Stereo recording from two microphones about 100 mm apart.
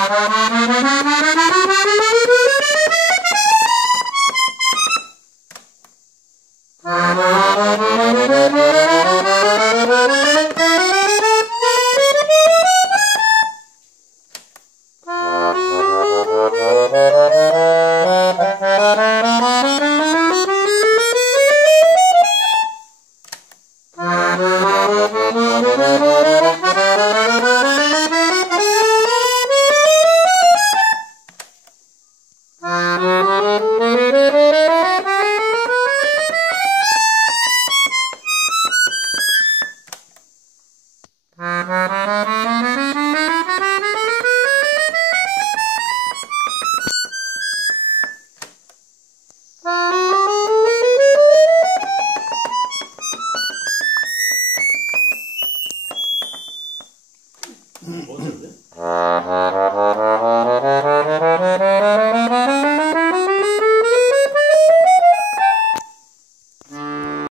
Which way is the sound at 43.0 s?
Centre (ahead or behind).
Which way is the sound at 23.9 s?
20° left (ahead or behind).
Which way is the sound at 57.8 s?
30° left (ahead or behind).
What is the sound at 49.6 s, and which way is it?
Accordion, 15° left (ahead or behind).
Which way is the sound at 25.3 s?
25° left (ahead or behind).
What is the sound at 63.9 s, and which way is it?
Music, 5° right (ahead or behind).